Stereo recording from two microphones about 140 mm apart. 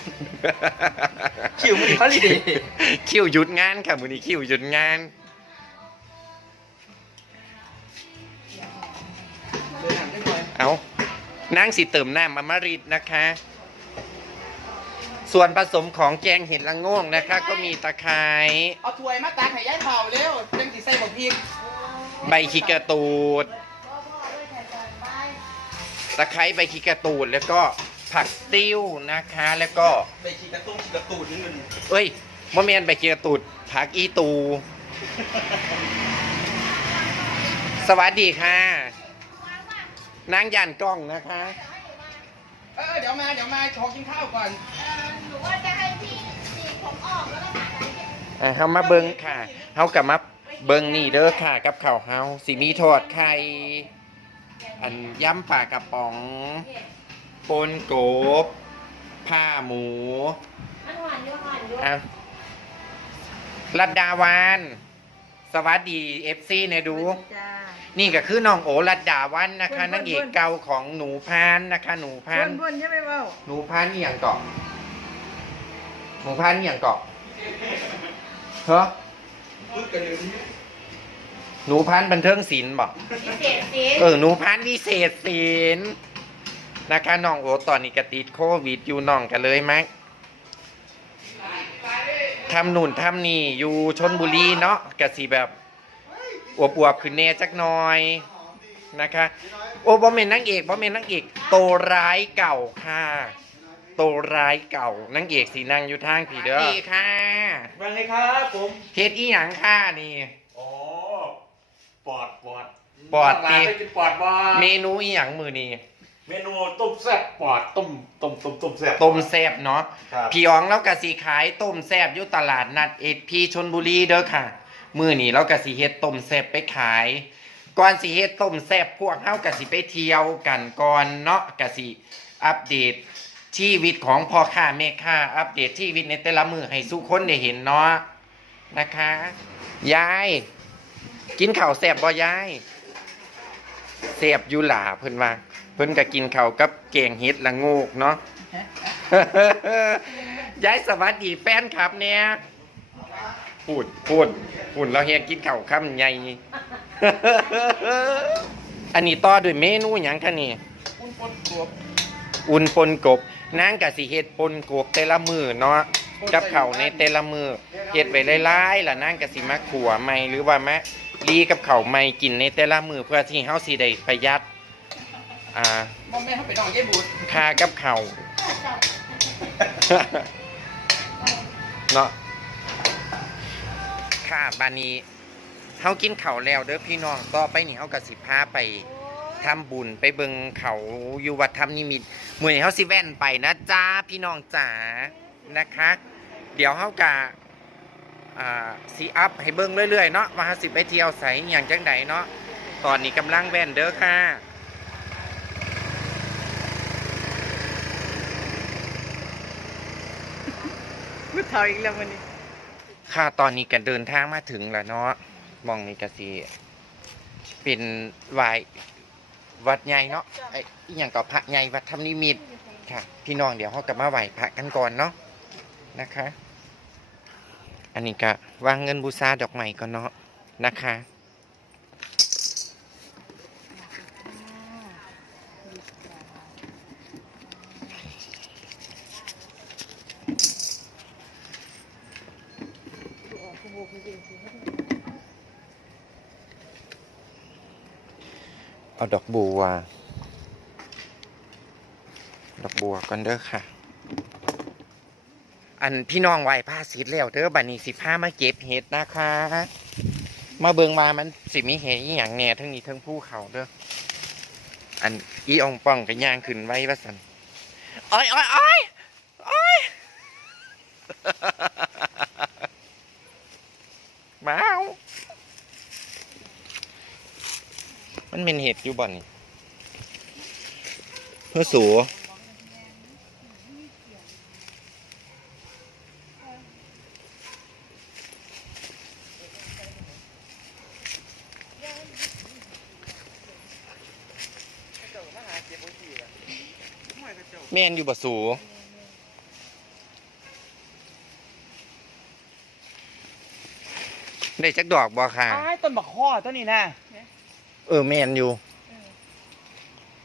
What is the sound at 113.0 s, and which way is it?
Speech, 5° left (ahead or behind).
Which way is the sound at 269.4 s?
5° right (ahead or behind).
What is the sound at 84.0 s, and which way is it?
Speech, 5° right (ahead or behind).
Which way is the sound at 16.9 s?
10° right (ahead or behind).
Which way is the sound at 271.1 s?
10° right (ahead or behind).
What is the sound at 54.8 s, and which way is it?
A man's voice, 30° left (ahead or behind).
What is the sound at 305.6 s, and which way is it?
Speech, 30° right (ahead or behind).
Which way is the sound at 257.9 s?
5° right (ahead or behind).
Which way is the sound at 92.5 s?
5° right (ahead or behind).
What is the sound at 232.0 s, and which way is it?
Rattle, 50° left (ahead or behind).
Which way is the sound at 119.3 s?
5° left (ahead or behind).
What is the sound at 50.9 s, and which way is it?
Speech, 15° left (ahead or behind).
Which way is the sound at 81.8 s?
10° right (ahead or behind).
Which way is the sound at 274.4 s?
15° right (ahead or behind).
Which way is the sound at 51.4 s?
35° left (ahead or behind).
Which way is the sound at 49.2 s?
5° left (ahead or behind).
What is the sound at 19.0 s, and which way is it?
Speech, 20° right (ahead or behind).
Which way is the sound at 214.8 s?
10° right (ahead or behind).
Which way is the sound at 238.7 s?
60° left (ahead or behind).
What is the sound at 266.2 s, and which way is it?
Speech, 5° right (ahead or behind).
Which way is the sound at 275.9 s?
75° left (ahead or behind).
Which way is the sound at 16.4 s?
20° right (ahead or behind).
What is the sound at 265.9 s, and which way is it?
Speech, 10° left (ahead or behind).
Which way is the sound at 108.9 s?
Centre (ahead or behind).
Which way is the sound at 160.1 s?
Centre (ahead or behind).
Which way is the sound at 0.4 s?
5° left (ahead or behind).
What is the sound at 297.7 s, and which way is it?
Speech, 50° right (ahead or behind).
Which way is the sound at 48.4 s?
30° right (ahead or behind).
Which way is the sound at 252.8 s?
Centre (ahead or behind).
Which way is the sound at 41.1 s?
25° left (ahead or behind).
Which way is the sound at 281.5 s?
75° right (ahead or behind).